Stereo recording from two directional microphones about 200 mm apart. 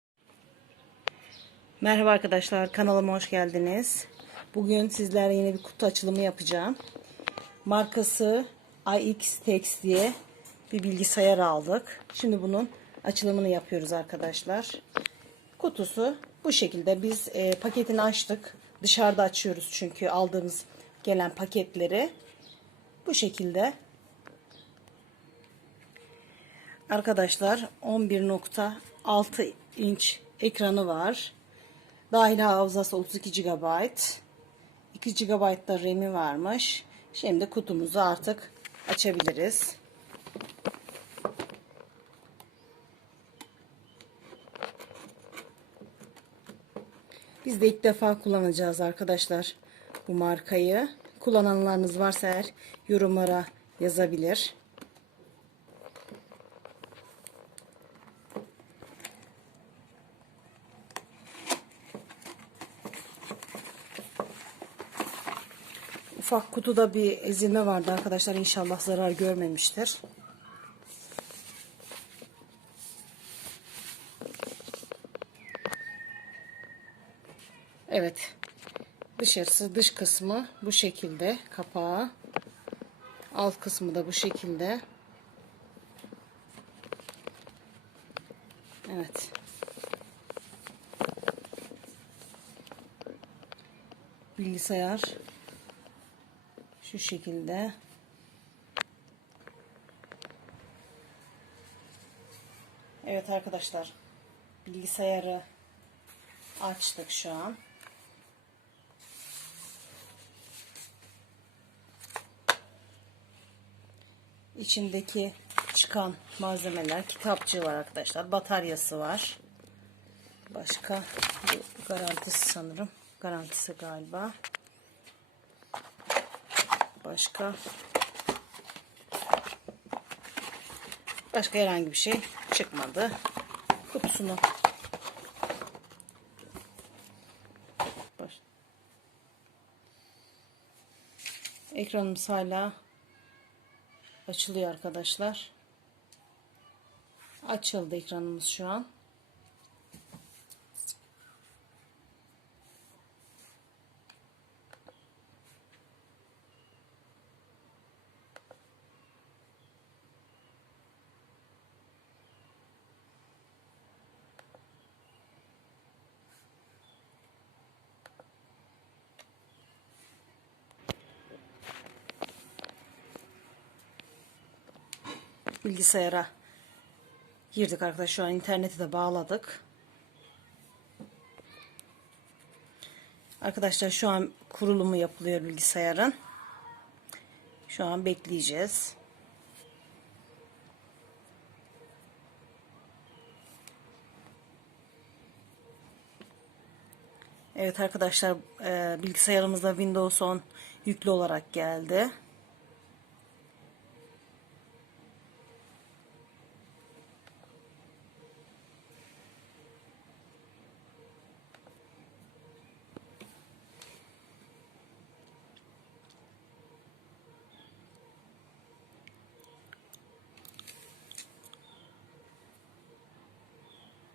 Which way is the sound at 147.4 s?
25° right (ahead or behind).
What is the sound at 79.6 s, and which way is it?
Speech, 10° right (ahead or behind).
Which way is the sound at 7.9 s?
25° right (ahead or behind).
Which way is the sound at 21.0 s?
15° right (ahead or behind).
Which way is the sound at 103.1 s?
35° right (ahead or behind).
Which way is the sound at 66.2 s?
10° right (ahead or behind).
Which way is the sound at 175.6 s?
15° right (ahead or behind).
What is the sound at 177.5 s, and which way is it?
A woman's voice, 15° right (ahead or behind).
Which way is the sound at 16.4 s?
15° right (ahead or behind).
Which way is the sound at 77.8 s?
5° right (ahead or behind).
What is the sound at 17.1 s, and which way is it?
Speech, centre (ahead or behind).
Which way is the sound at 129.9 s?
10° left (ahead or behind).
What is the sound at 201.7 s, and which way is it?
A woman's voice, 15° right (ahead or behind).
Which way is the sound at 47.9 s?
40° right (ahead or behind).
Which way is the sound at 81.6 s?
30° right (ahead or behind).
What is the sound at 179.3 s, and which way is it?
Speech, 20° right (ahead or behind).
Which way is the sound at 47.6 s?
20° right (ahead or behind).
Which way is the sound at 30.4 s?
15° right (ahead or behind).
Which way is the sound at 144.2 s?
25° right (ahead or behind).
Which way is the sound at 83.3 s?
Centre (ahead or behind).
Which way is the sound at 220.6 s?
55° left (ahead or behind).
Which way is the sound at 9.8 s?
5° right (ahead or behind).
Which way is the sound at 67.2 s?
15° right (ahead or behind).